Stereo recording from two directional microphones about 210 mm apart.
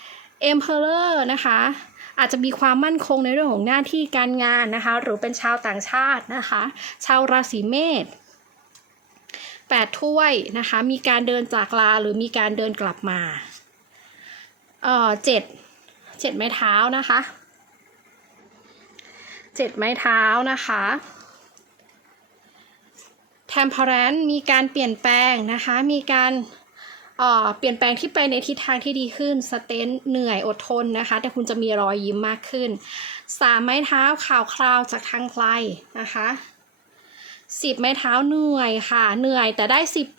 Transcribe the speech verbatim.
Emperor นะคะอาจจะมีความมั่นคงในเรื่องของหน้าที่การงานนะคะหรือเป็นชาวต่างชาตินะคะชาวราศีเมษแปดถ้วยนะคะมีการเดินจากลาหรือมีการเดินกลับมาเอ่อเจ็ดเจ็ดไม้เท้านะคะเจ็ดไม้เท้านะคะ Temperance มีการเปลี่ยนแปลงนะคะมีการเอ่อเปลี่ยนแปลงที่ไปในทิศทางที่ดีขึ้นสเตนเหนื่อยอดทนนะคะแต่คุณจะมีรอยยิ้มมากขึ้นสามไม้เท้าข่าวคราวจากทางไกลนะคะสิบไม้เท้าเหนื่อยค่ะเหนื่อยแต่ได้สิบ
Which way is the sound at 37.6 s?
25° right (ahead or behind).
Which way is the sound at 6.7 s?
30° right (ahead or behind).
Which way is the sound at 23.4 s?
30° right (ahead or behind).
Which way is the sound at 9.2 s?
30° right (ahead or behind).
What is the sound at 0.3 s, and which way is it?
A woman's voice, 30° right (ahead or behind).